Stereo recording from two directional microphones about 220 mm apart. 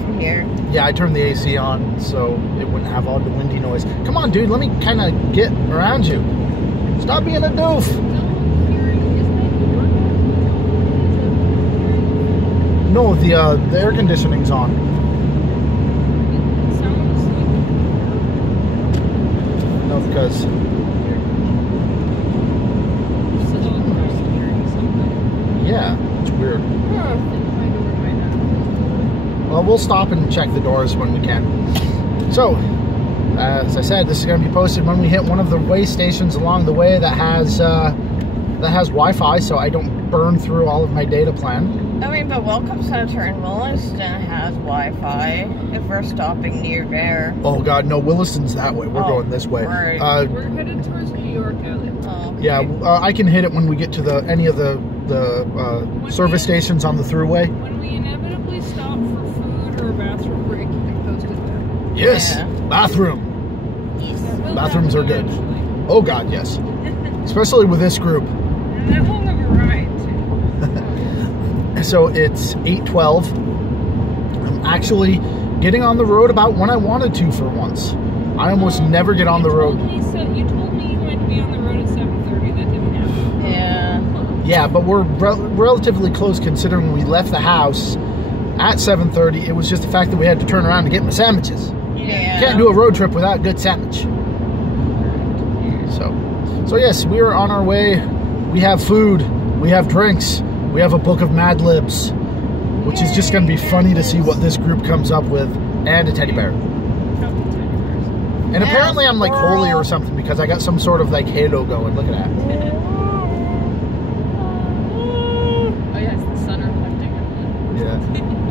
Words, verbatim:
from here. Yeah, I turned the A C on so it wouldn't have all the windy noise. Come on, dude, let me kind of get around you. Stop being a doof. No, the uh, the air conditioning's on. No, because. Yeah, it's weird. Huh. Well, we'll stop and check the doors when we can. So, uh, as I said, this is going to be posted when we hit one of the way stations along the way that has uh, that has Wi-Fi, so I don't burn through all of my data plan. I mean, but Welcome Center in Williston has Wi-Fi if we're stopping near there. Oh God, no, Williston's that way. We're oh, going this way. Right. Uh, we're headed towards New York, Ellie. Oh, okay. Yeah, uh, I can hit it when we get to the any of the the uh, service we, stations on the throughway. When we inevitably stop for food or a bathroom break, you can post it there. Yes, yeah. Bathroom. Yes. Yeah, Bathrooms are good. Actually. Oh God, yes. Especially with this group. And that whole of a ride too. So it's eight twelve. I'm actually getting on the road about when I wanted to for once. I almost um, never get on the road. Me, so you told me you wanted to be on the road at seven thirty. That didn't happen. Yeah. Yeah, but we're re relatively close considering we left the house at seven thirty. It was just the fact that we had to turn around to get my sandwiches. Yeah. Can't do a road trip without a good sandwich. So, so yes, we are on our way. We have food. We have drinks. We have a book of Mad Libs, which is just going to be funny to see what this group comes up with, and a teddy bear. And apparently I'm like holy or something because I got some sort of like halo going. Look at that. Oh yeah, it's the sun reflecting. Yeah.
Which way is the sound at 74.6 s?
20° left (ahead or behind).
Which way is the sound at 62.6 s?
20° left (ahead or behind).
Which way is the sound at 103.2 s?
20° left (ahead or behind).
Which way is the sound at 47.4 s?
20° left (ahead or behind).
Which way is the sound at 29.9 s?
20° left (ahead or behind).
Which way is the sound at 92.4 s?
20° left (ahead or behind).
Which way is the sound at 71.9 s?
15° left (ahead or behind).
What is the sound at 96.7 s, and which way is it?
Speech, 20° left (ahead or behind).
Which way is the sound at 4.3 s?
20° left (ahead or behind).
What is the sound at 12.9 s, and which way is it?
Speech, 20° left (ahead or behind).